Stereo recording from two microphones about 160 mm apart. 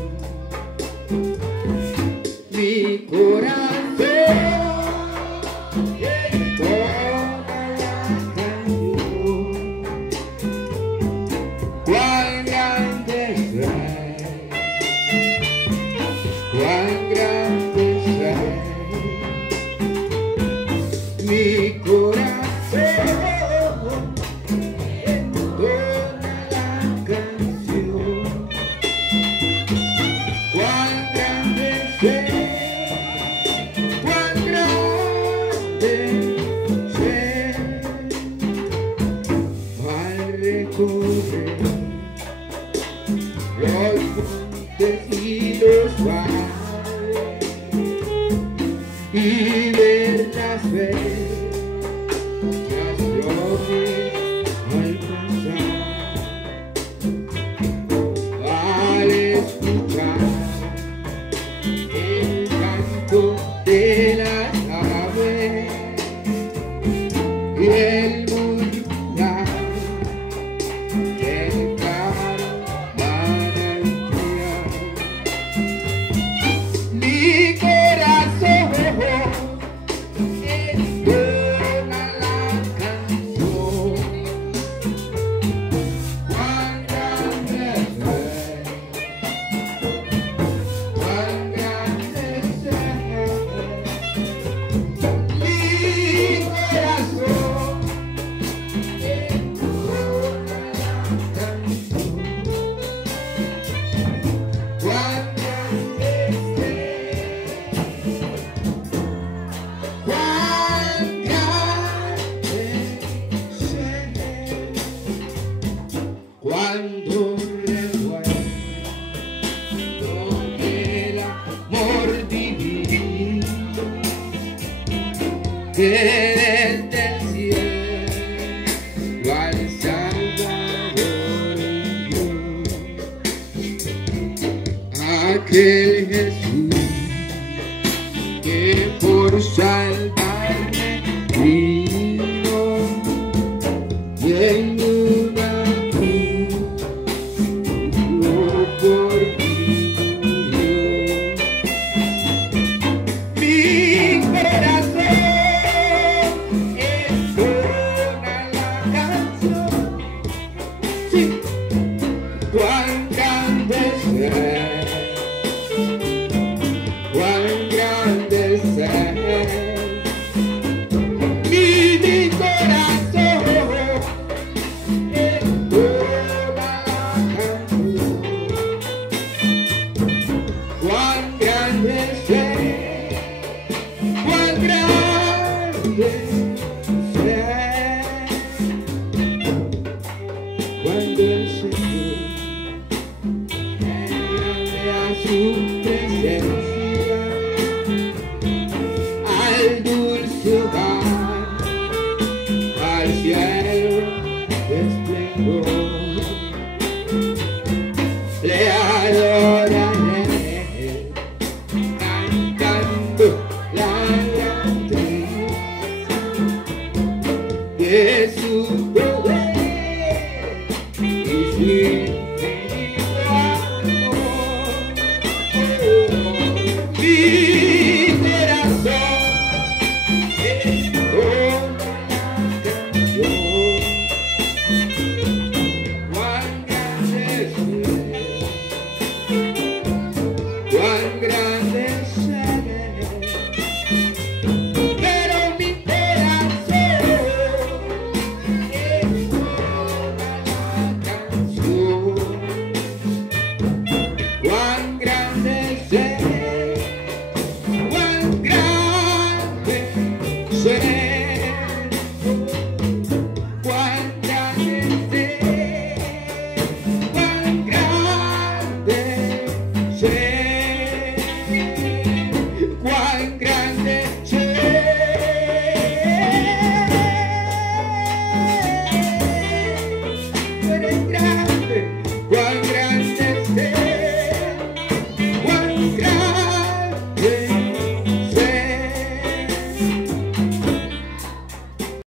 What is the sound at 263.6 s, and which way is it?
Music, 45° right (ahead or behind).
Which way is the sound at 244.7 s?
45° right (ahead or behind).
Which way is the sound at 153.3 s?
50° right (ahead or behind).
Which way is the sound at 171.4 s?
45° right (ahead or behind).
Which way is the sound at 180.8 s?
45° right (ahead or behind).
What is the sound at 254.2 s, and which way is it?
Music, 45° right (ahead or behind).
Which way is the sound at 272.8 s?
45° right (ahead or behind).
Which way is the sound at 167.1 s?
45° right (ahead or behind).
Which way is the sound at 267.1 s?
45° right (ahead or behind).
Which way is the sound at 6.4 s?
50° right (ahead or behind).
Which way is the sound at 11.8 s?
50° right (ahead or behind).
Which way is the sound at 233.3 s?
45° right (ahead or behind).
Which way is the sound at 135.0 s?
70° left (ahead or behind).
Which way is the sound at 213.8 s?
45° right (ahead or behind).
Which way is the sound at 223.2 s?
45° right (ahead or behind).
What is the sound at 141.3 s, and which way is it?
Music, centre (ahead or behind).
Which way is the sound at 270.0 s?
50° right (ahead or behind).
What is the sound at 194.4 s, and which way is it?
Music, 50° right (ahead or behind).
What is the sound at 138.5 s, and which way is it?
Music, 30° left (ahead or behind).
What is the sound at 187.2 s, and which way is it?
Music, 45° right (ahead or behind).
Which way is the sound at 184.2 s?
45° right (ahead or behind).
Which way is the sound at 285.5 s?
45° right (ahead or behind).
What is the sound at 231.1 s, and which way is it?
Music, 45° right (ahead or behind).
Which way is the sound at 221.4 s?
45° right (ahead or behind).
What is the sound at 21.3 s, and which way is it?
Music, 50° right (ahead or behind).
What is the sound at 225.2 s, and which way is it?
Music, 50° right (ahead or behind).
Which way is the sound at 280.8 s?
50° right (ahead or behind).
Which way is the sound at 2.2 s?
55° right (ahead or behind).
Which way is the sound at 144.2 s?
35° right (ahead or behind).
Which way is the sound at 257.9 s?
45° right (ahead or behind).